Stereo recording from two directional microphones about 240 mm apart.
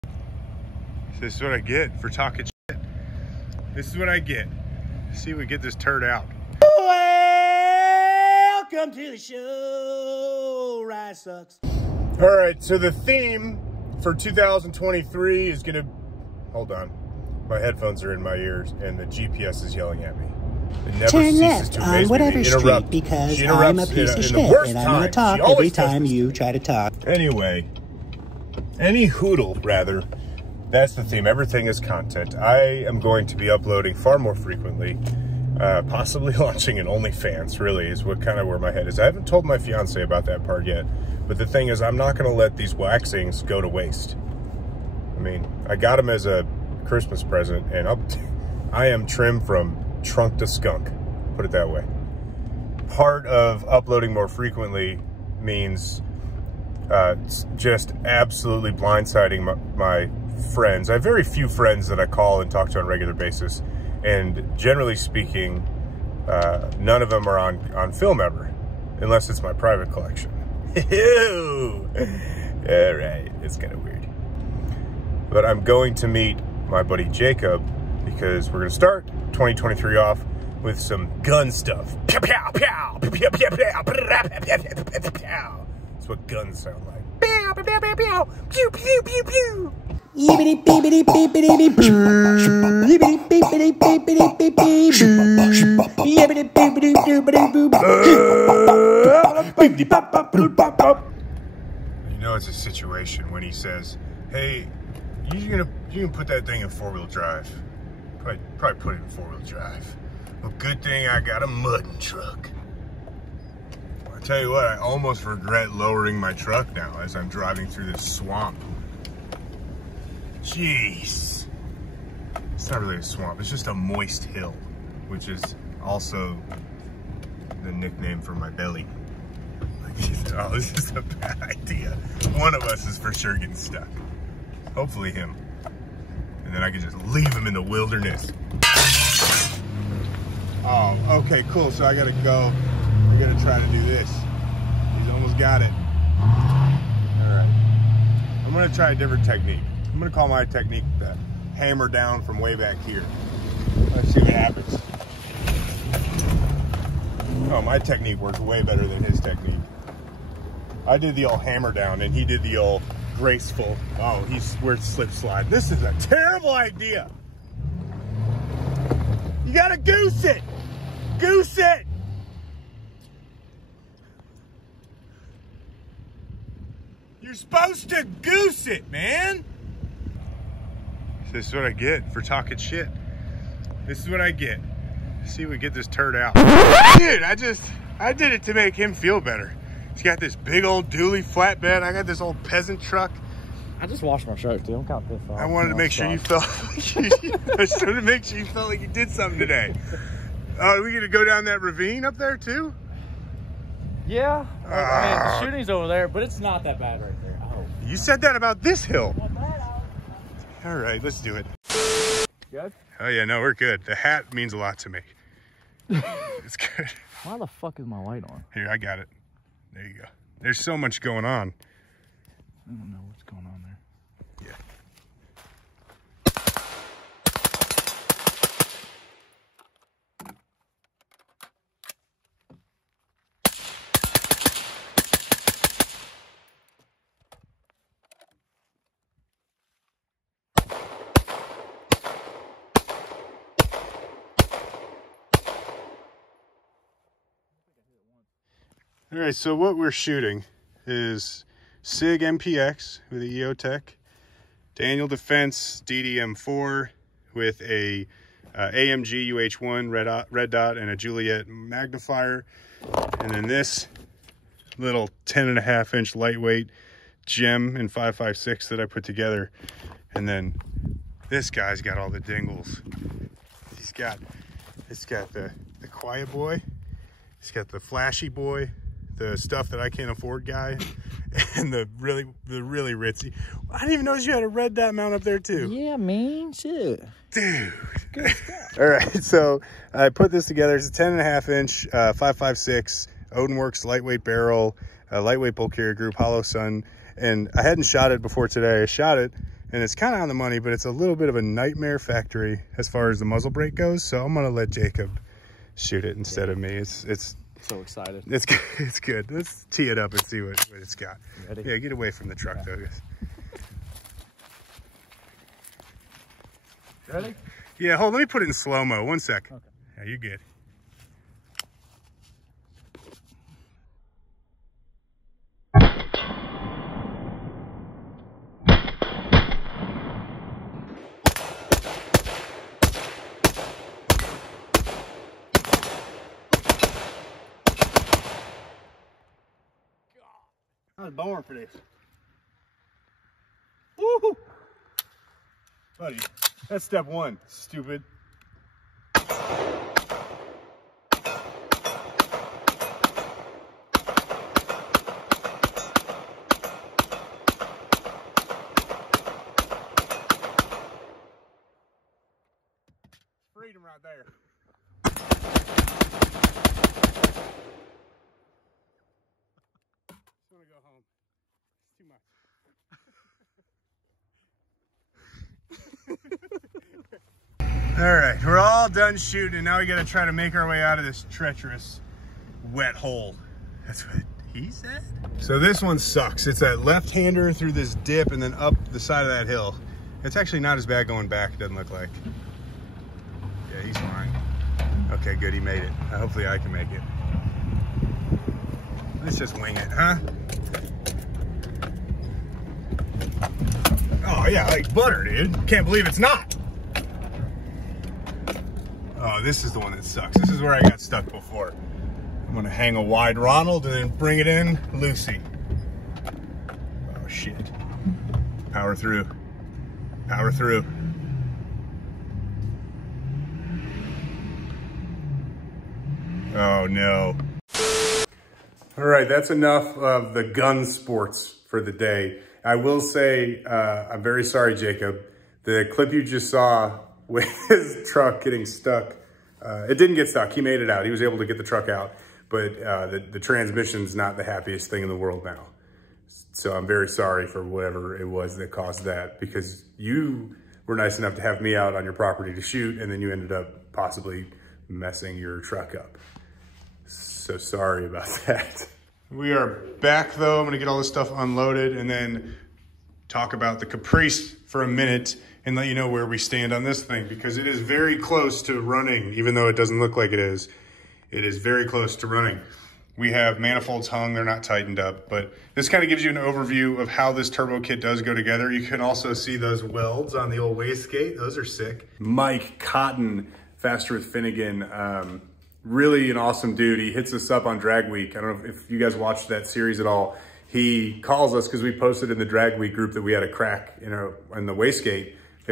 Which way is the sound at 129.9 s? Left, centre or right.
Centre.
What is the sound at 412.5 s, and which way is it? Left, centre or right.
Speech, centre.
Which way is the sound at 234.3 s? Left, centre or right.
Centre.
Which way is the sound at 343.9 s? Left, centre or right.
Centre.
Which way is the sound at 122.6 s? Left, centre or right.
Centre.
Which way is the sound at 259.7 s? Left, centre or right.
Centre.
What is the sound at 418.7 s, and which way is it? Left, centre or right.
Speech, centre.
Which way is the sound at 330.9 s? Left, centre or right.
Centre.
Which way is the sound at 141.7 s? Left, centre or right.
Centre.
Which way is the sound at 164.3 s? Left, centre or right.
Centre.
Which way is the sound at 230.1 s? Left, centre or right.
Centre.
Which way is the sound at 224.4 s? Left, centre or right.
Centre.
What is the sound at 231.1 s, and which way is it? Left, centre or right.
Typewriter, centre.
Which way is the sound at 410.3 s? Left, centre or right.
Right.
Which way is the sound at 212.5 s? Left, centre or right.
Centre.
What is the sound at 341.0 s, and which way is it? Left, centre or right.
Speech, centre.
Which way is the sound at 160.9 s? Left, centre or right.
Centre.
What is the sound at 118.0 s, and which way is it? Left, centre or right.
Vehicle, centre.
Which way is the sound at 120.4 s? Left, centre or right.
Centre.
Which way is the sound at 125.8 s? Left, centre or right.
Centre.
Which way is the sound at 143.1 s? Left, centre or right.
Centre.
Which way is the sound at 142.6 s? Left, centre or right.
Centre.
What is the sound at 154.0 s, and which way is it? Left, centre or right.
Speech, centre.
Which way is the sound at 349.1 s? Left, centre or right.
Centre.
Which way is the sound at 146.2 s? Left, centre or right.
Centre.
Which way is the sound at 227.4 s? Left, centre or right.
Centre.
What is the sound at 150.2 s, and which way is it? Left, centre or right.
Speech, centre.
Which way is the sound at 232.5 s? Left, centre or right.
Centre.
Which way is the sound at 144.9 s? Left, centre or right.
Centre.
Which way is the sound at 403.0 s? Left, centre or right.
Centre.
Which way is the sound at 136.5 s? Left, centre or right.
Centre.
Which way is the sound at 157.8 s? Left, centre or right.
Centre.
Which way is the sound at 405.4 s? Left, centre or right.
Centre.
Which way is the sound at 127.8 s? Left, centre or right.
Centre.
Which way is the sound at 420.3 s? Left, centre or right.
Centre.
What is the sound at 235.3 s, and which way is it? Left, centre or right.
Engine, centre.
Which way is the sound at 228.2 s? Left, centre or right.
Centre.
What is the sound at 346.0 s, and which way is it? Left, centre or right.
Speech, centre.